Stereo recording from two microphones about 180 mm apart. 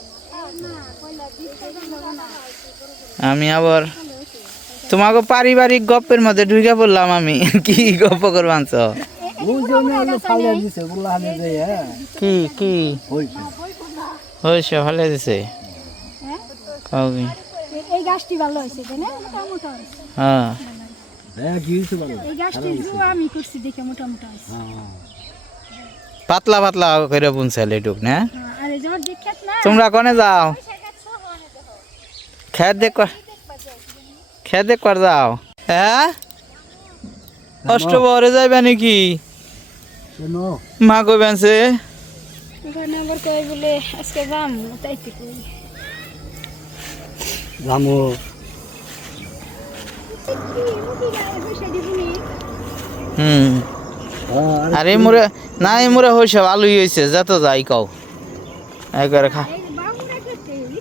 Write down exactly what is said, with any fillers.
আমি আবার তোমাকে পারিবারিক গপ্পের মধ্যে ঢুকে পড়লাম। আমি কি গপ্প করব আনছ? কি কি হয়েছে? ভালো দিছে। এই গাছটি ভালো হয়েছে তাই না? মোটামুটি হ্যাঁ হ্যাঁ কি হয়েছে ভালো? এই গাছটি জু আমি করছি দেখে মোটামুটি হয়েছে। পাতলা পাতলা করে বুনছাল এটুক না? আরে জোর দেখত না। তোমরা কোনে যাও? খেত দেখ খেত দেখ কর যাও। হ্যাঁ অষ্টবরে যাইবা নাকি? শোনো মা কইবানছে ওখানে আবার কই বলে আজকে যাম তাইতে কই যামু। হুম আরে মোরে না মোরে হইছে ভালোই হইছে যত যাই কও একবারে খা।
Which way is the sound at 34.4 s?
5° left (ahead or behind).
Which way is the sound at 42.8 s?
50° left (ahead or behind).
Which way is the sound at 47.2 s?
40° left (ahead or behind).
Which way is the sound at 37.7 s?
Centre (ahead or behind).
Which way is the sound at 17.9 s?
20° left (ahead or behind).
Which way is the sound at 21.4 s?
90° left.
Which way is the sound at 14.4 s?
Centre (ahead or behind).